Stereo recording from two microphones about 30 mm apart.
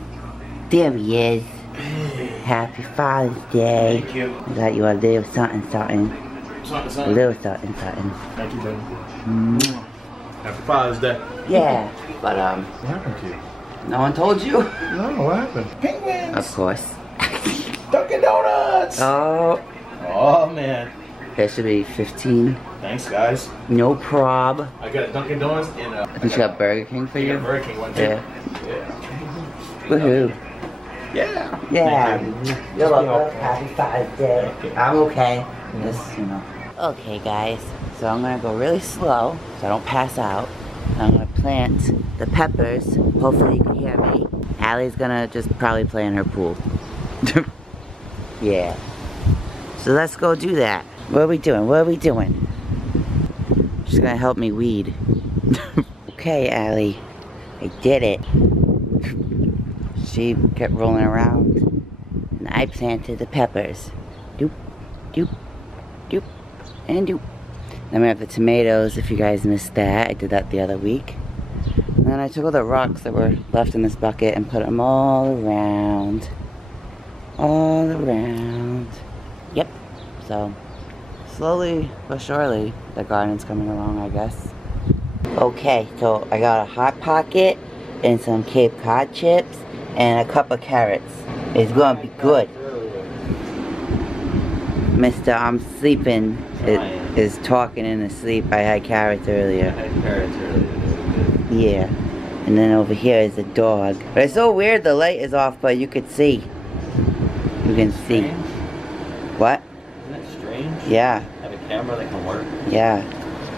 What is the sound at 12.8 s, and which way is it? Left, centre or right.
Speech, centre.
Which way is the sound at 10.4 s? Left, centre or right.
Right.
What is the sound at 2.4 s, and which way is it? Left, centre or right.
Speech, left.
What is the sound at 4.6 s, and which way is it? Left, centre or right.
Speech, left.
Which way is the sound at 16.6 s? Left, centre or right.
Left.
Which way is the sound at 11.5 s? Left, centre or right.
Centre.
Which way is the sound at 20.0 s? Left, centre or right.
Centre.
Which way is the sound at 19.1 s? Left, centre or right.
Centre.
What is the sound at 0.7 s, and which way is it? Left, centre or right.
Speech, left.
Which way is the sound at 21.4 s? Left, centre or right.
Left.